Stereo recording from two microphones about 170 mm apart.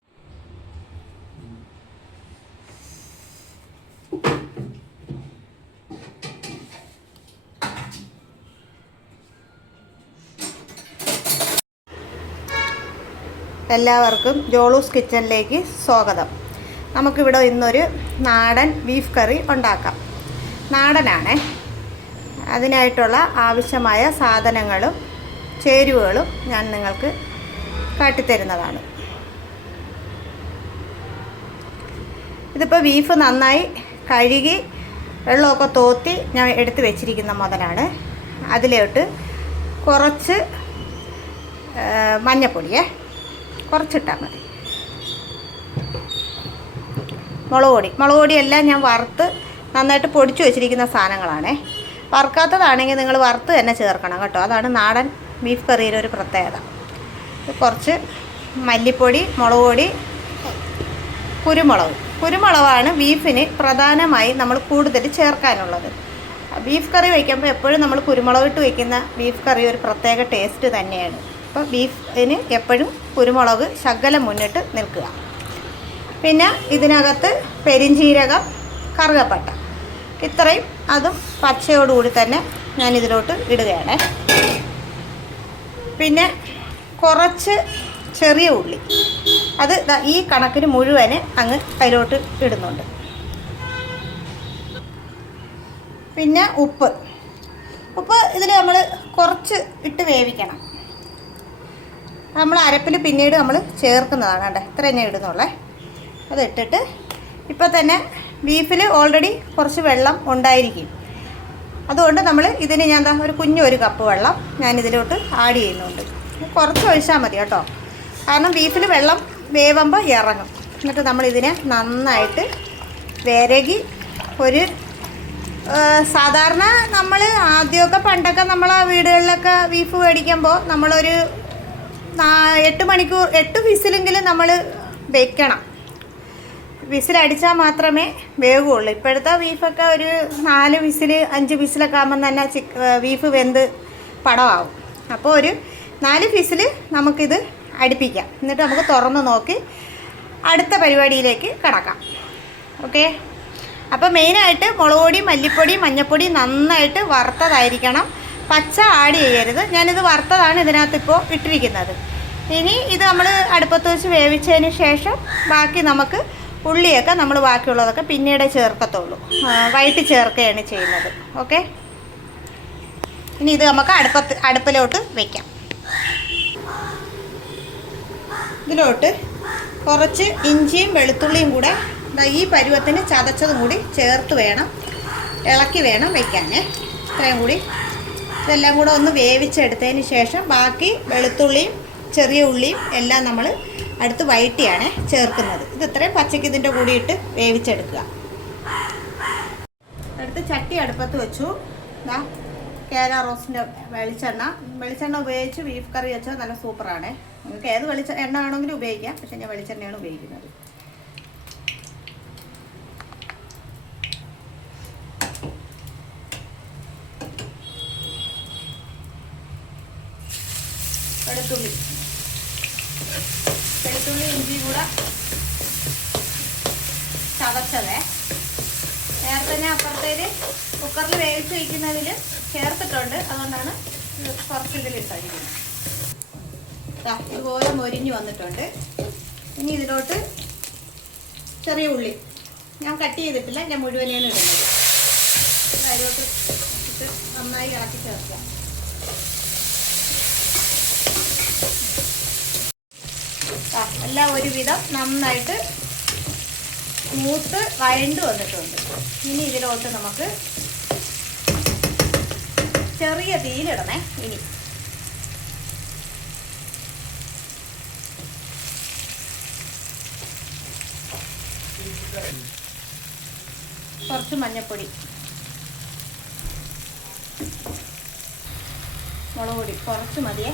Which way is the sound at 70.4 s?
Centre (ahead or behind).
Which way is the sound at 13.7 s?
20° left (ahead or behind).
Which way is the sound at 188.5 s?
50° left (ahead or behind).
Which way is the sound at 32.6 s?
15° left (ahead or behind).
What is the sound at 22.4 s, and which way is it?
A woman's voice, 20° left (ahead or behind).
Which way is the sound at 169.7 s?
50° left (ahead or behind).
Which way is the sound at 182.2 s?
50° left (ahead or behind).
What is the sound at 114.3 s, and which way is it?
A woman's voice, 15° left (ahead or behind).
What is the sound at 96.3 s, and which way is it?
A woman's voice, 20° left (ahead or behind).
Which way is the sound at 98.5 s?
20° left (ahead or behind).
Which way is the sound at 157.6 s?
50° left (ahead or behind).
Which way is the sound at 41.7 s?
10° left (ahead or behind).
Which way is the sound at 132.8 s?
20° left (ahead or behind).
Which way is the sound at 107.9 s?
15° left (ahead or behind).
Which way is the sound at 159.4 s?
10° left (ahead or behind).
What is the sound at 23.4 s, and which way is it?
A woman's voice, 15° left (ahead or behind).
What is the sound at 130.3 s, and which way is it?
A woman's voice, 20° left (ahead or behind).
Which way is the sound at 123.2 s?
10° left (ahead or behind).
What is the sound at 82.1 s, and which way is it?
A woman's voice, 40° left (ahead or behind).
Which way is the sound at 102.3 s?
25° left (ahead or behind).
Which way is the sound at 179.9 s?
40° left (ahead or behind).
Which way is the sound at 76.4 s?
10° left (ahead or behind).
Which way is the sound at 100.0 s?
30° left (ahead or behind).